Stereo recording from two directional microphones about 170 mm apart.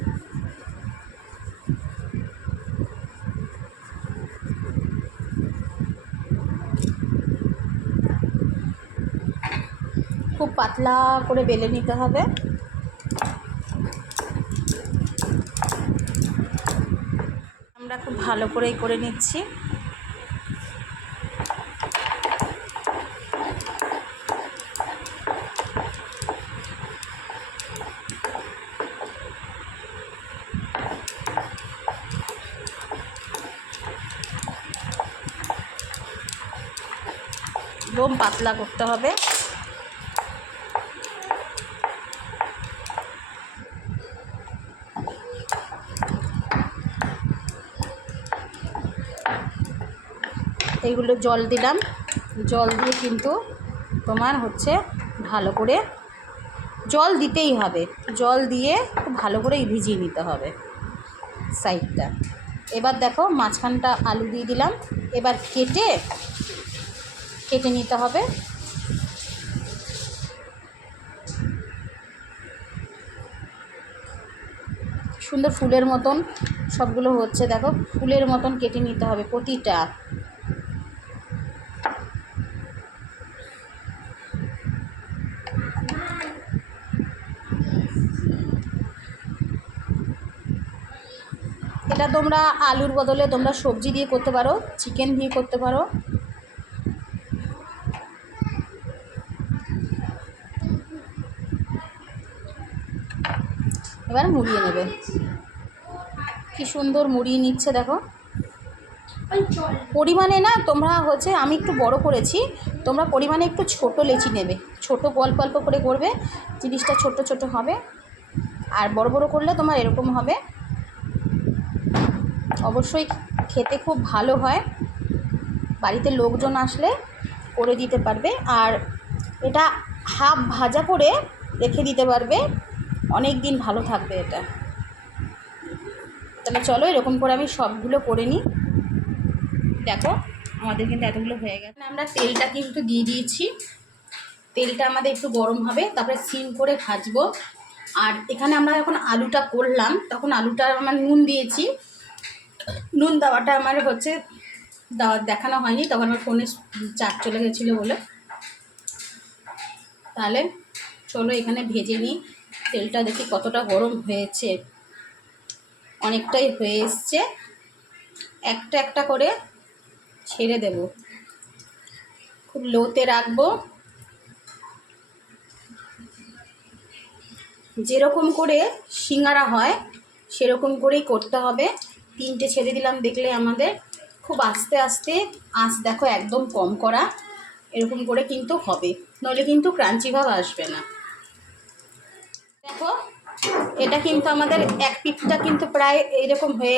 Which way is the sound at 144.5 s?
5° right (ahead or behind).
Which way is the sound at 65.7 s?
5° right (ahead or behind).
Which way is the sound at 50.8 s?
Centre (ahead or behind).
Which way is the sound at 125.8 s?
5° right (ahead or behind).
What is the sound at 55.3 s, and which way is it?
A woman's voice, centre (ahead or behind).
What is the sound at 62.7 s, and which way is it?
A woman's voice, 10° right (ahead or behind).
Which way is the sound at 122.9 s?
5° right (ahead or behind).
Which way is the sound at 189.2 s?
Centre (ahead or behind).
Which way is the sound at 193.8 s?
Centre (ahead or behind).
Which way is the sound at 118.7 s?
5° right (ahead or behind).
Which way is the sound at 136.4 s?
5° right (ahead or behind).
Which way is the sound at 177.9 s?
Centre (ahead or behind).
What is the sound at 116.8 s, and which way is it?
Speech, 35° right (ahead or behind).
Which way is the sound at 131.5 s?
5° right (ahead or behind).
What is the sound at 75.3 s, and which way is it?
A woman's voice, 5° right (ahead or behind).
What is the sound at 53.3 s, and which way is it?
A woman's voice, 5° right (ahead or behind).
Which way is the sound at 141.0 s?
5° right (ahead or behind).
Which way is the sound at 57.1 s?
Centre (ahead or behind).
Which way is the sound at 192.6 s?
10° right (ahead or behind).